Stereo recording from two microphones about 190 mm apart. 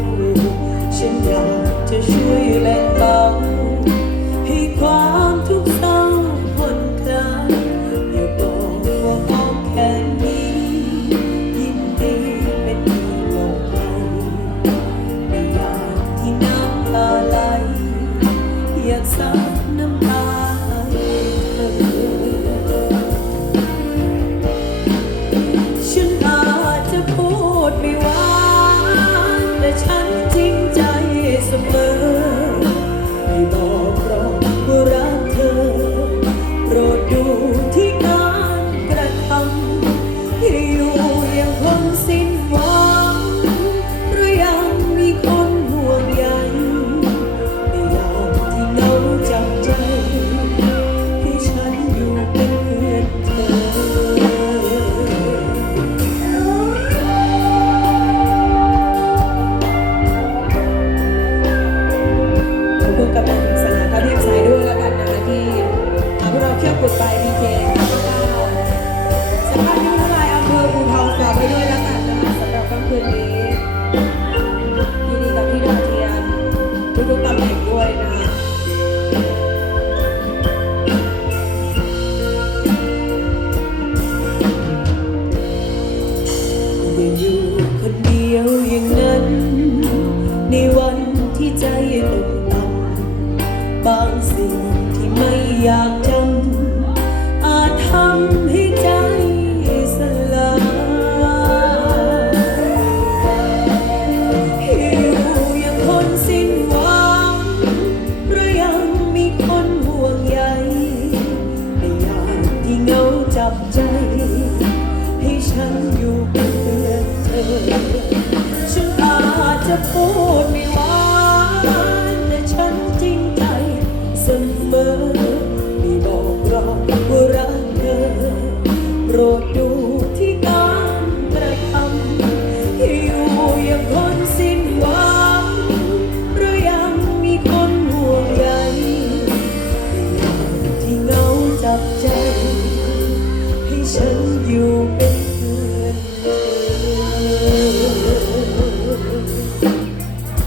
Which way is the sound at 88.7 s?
45° left (ahead or behind).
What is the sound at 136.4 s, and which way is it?
Music, 45° left (ahead or behind).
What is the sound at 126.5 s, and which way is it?
Music, 45° left (ahead or behind).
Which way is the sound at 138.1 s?
45° left (ahead or behind).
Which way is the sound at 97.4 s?
45° left (ahead or behind).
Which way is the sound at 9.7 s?
45° left (ahead or behind).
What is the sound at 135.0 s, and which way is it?
Music, 45° left (ahead or behind).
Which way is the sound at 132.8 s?
45° left (ahead or behind).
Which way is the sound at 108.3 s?
45° left (ahead or behind).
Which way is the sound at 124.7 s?
45° left (ahead or behind).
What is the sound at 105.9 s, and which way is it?
Music, 45° left (ahead or behind).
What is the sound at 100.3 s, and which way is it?
Music, 45° left (ahead or behind).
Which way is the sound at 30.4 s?
45° left (ahead or behind).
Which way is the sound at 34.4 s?
45° left (ahead or behind).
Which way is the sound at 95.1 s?
45° left (ahead or behind).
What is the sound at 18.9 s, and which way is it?
Music, 45° left (ahead or behind).